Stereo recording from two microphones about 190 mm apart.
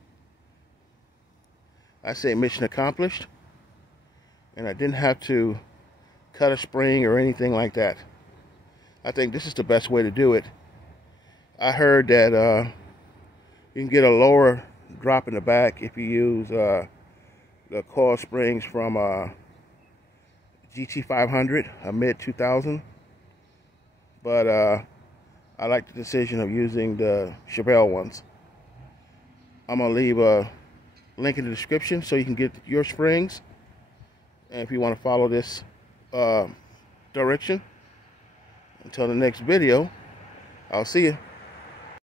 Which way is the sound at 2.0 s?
20° left (ahead or behind).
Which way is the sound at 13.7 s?
20° left (ahead or behind).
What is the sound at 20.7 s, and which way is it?
Speech, 15° left (ahead or behind).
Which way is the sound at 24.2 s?
15° left (ahead or behind).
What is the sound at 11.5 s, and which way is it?
Speech, 20° left (ahead or behind).